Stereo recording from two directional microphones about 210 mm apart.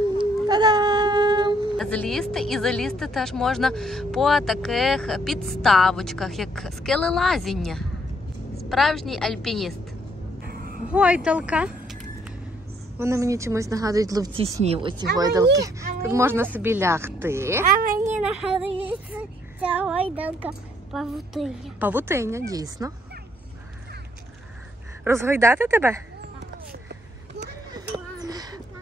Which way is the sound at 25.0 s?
10° right (ahead or behind).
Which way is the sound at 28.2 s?
20° right (ahead or behind).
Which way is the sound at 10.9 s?
5° right (ahead or behind).